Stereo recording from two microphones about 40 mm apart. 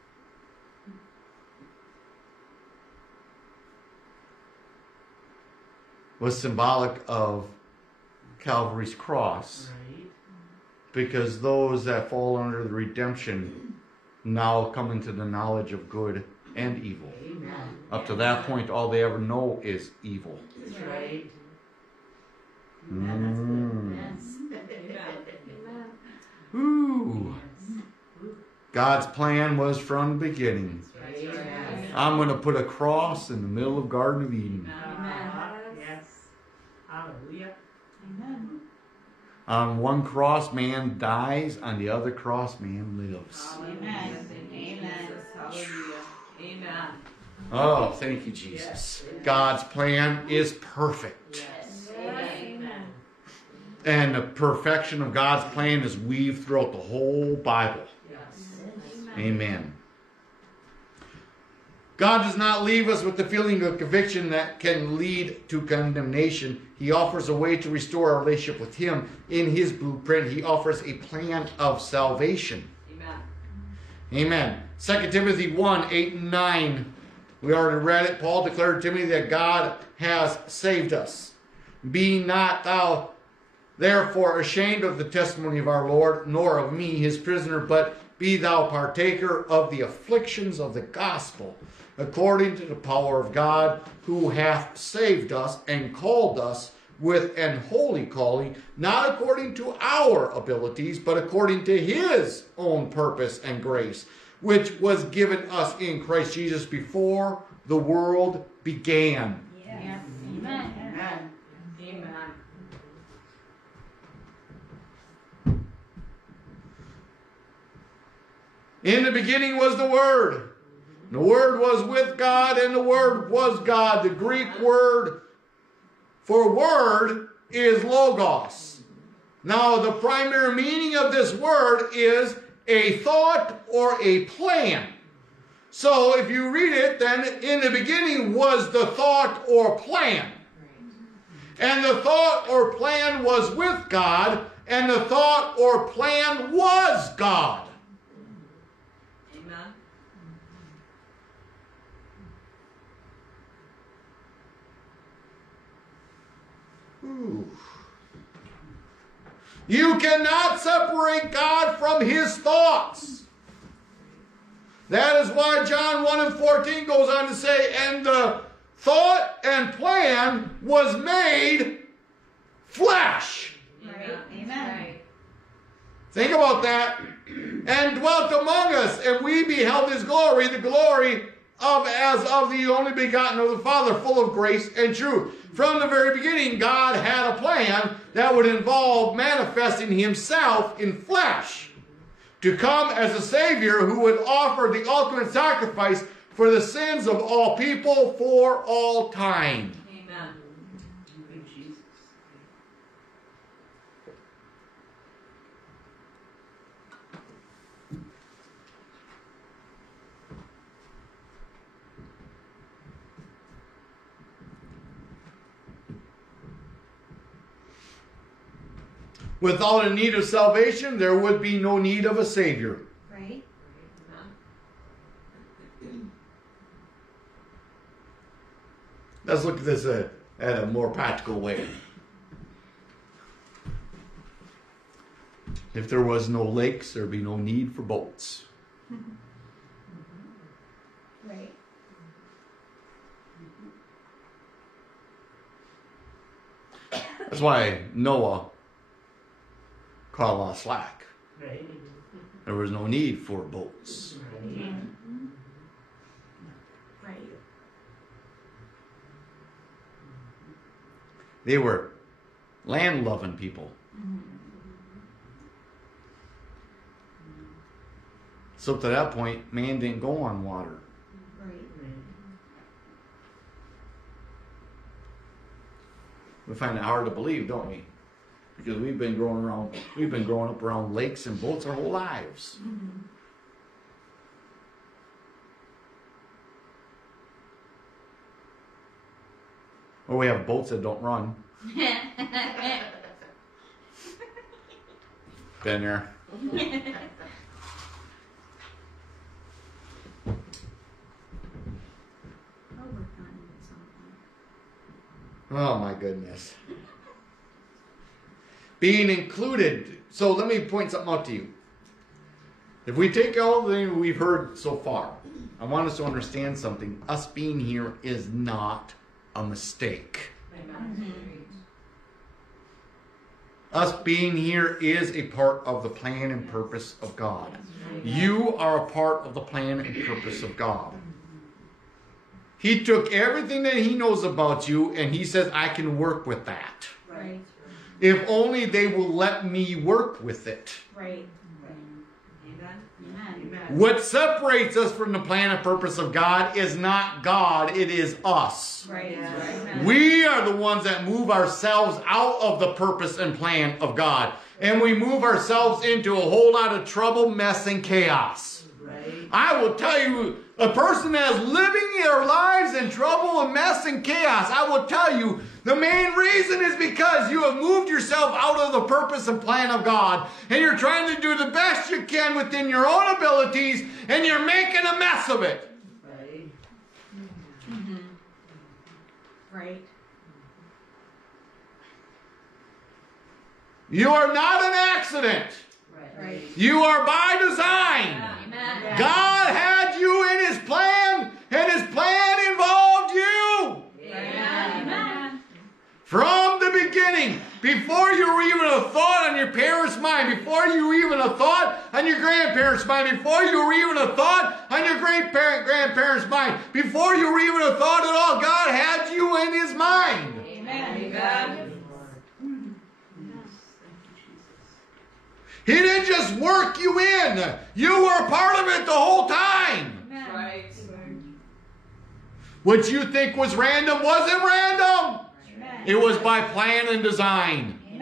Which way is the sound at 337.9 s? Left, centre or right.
Centre.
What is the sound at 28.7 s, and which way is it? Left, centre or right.
Speech, centre.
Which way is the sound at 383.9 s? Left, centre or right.
Centre.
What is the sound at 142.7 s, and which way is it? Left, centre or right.
A man's voice, centre.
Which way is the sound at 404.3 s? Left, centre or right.
Centre.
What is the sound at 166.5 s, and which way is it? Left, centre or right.
A man's voice, centre.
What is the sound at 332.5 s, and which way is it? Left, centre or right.
A man's voice, centre.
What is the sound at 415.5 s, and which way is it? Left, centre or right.
A man's voice, centre.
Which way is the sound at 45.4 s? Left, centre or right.
Centre.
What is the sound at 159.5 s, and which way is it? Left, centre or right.
A man's voice, centre.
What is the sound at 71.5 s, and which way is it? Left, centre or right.
A man's voice, centre.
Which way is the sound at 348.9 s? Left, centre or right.
Centre.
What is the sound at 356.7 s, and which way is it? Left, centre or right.
A man's voice, centre.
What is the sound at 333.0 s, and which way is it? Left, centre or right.
A man's voice, centre.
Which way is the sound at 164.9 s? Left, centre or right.
Centre.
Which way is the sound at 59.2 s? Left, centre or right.
Centre.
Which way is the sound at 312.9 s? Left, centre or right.
Centre.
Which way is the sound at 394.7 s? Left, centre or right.
Centre.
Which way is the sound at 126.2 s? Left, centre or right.
Centre.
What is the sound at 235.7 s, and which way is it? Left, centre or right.
Speech, centre.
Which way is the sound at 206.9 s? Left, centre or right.
Centre.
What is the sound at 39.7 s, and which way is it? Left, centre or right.
Speech, centre.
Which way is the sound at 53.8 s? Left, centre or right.
Centre.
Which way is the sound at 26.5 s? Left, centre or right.
Centre.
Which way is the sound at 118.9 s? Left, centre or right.
Centre.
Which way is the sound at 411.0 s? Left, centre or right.
Centre.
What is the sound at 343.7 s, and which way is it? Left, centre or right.
A man's voice, centre.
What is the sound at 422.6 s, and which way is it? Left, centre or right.
A man's voice, centre.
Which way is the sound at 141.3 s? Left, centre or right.
Centre.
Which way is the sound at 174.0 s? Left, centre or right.
Left.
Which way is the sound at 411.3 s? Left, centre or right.
Left.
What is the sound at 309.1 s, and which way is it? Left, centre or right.
Speech, centre.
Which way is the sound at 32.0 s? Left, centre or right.
Centre.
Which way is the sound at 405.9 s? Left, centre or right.
Centre.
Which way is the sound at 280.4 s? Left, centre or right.
Centre.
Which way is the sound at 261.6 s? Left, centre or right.
Centre.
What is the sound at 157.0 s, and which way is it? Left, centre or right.
Hoot, centre.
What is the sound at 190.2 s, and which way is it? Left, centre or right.
A man's voice, centre.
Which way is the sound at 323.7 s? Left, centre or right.
Centre.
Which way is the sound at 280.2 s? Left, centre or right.
Left.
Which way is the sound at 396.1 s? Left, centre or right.
Centre.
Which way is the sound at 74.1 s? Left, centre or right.
Centre.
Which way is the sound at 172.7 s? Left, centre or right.
Centre.